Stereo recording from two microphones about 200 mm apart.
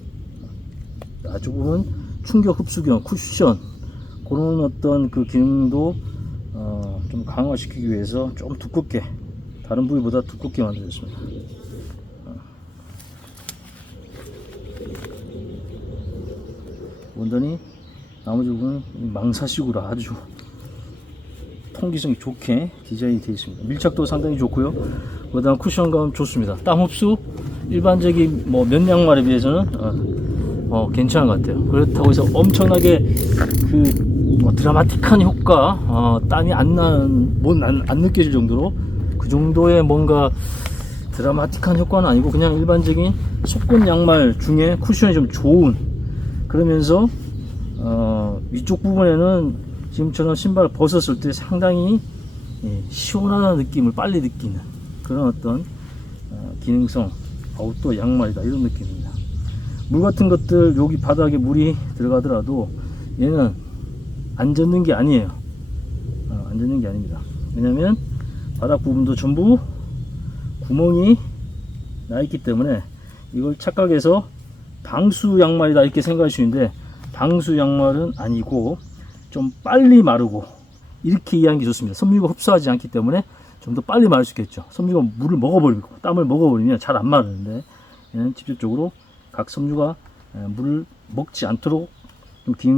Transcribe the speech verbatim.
앞쪽 부분 충격 흡수경 쿠션 그런 어떤 그 기능도 어, 좀 강화시키기 위해서 좀 두껍게, 다른 부위보다 두껍게 만들었습니다. 원단이 나머지 부분은 망사식으로 아주 통기성이 좋게 디자인이 되어 있습니다. 밀착도 상당히 좋고요. 그다음 쿠션감 좋습니다. 땀 흡수 일반적인 뭐 면 양말에 비해서는 어, 어, 괜찮은 것 같아요. 그렇다고 해서 엄청나게 그 뭐 드라마틱한 효과, 어, 땀이 안 나는, 못 안, 안 느껴질 정도로 그 정도의 뭔가 드라마틱한 효과는 아니고 그냥 일반적인 속건 양말 중에 쿠션이 좀 좋은, 그러면서 어, 위쪽 부분에는 지금처럼 신발을 벗었을 때 상당히 예, 시원한 느낌을 빨리 느끼는 그런 어떤 어, 기능성 아웃도어 양말이다, 이런 느낌입니다. 물 같은 것들, 여기 바닥에 물이 들어가더라도 얘는 안 젖는 게 아니에요. 어, 안 젖는 게 아닙니다. 왜냐면 바닥 부분도 전부 구멍이 나 있기 때문에 이걸 착각해서 방수 양말이다 이렇게 생각하시는데, 방수 양말은 아니고 좀 빨리 마르고, 이렇게 이해하는 게 좋습니다. 섬유가 흡수하지 않기 때문에 좀 더 빨리 마를 수 있겠죠. 섬유가 물을 먹어버리고 땀을 먹어버리면 잘 안 마르는데, 얘는 직접적으로 각 섬유가 물을 먹지 않도록 좀 기능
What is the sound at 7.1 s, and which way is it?
Speech, 15° left (ahead or behind).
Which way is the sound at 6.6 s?
15° left (ahead or behind).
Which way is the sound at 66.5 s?
15° left (ahead or behind).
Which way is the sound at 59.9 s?
15° left (ahead or behind).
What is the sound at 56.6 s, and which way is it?
Speech, 15° left (ahead or behind).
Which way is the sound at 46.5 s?
15° left (ahead or behind).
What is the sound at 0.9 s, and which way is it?
Speech, 15° left (ahead or behind).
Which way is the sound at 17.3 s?
15° left (ahead or behind).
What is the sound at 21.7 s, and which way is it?
Speech, 10° left (ahead or behind).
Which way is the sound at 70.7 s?
15° left (ahead or behind).